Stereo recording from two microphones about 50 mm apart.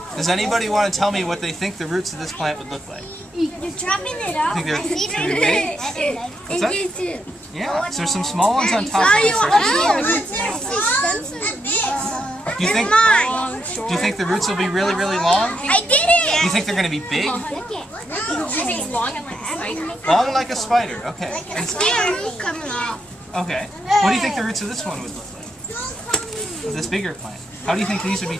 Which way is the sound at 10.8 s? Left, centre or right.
Left.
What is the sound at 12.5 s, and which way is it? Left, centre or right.
A child's voice, centre.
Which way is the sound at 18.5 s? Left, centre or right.
Left.